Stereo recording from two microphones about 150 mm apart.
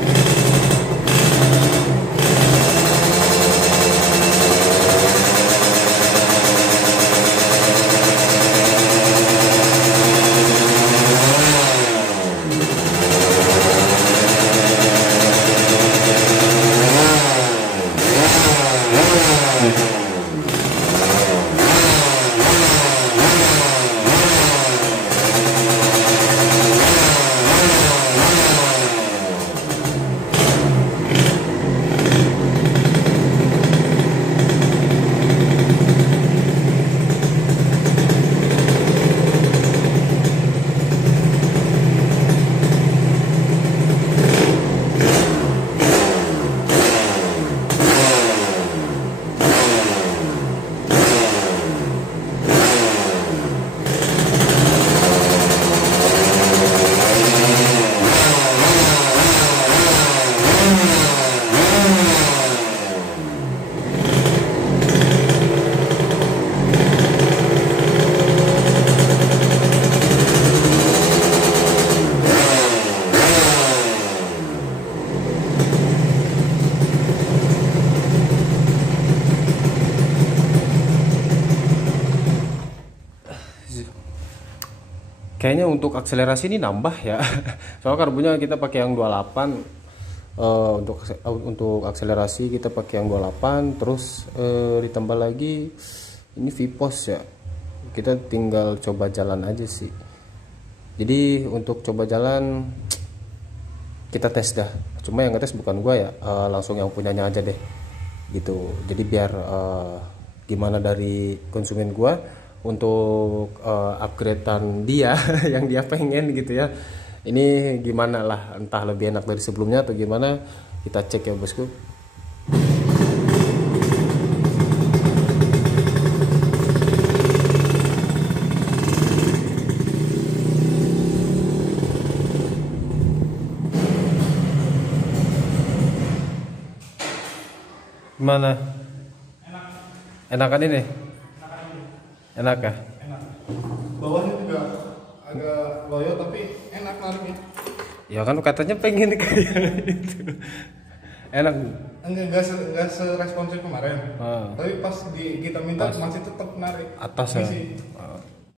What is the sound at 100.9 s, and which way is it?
Speech, 20° left (ahead or behind).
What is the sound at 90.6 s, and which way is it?
Speech, 20° left (ahead or behind).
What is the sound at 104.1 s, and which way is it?
Speech, 20° left (ahead or behind).